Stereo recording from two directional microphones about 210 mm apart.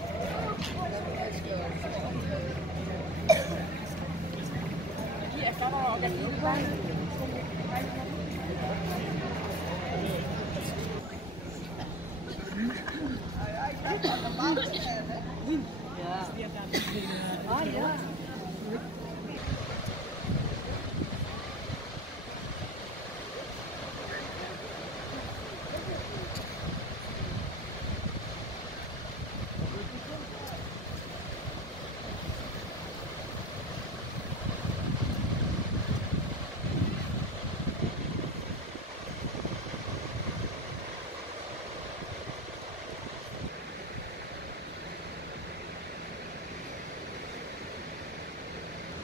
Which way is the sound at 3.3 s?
15° right (ahead or behind).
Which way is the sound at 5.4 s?
25° right (ahead or behind).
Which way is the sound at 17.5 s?
30° right (ahead or behind).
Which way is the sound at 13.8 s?
20° right (ahead or behind).